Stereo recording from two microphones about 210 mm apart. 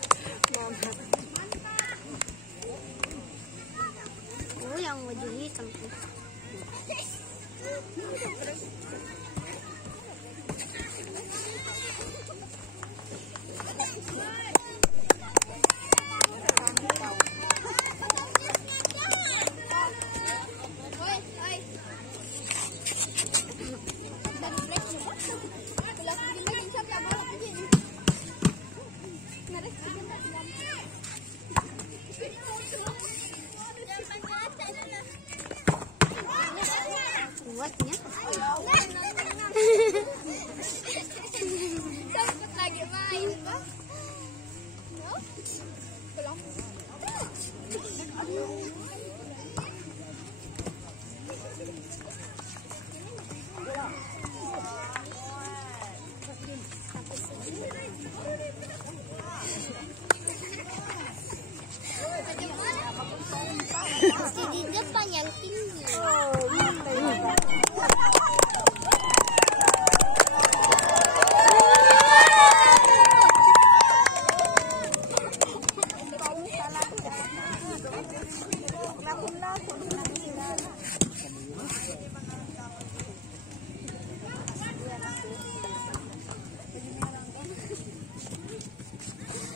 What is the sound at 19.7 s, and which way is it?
Music, 40° left (ahead or behind).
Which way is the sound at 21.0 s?
40° left (ahead or behind).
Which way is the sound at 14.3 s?
40° left (ahead or behind).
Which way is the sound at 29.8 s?
35° left (ahead or behind).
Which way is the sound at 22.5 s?
35° left (ahead or behind).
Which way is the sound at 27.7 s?
5° left (ahead or behind).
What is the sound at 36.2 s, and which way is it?
Children playing, 35° left (ahead or behind).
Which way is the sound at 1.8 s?
25° right (ahead or behind).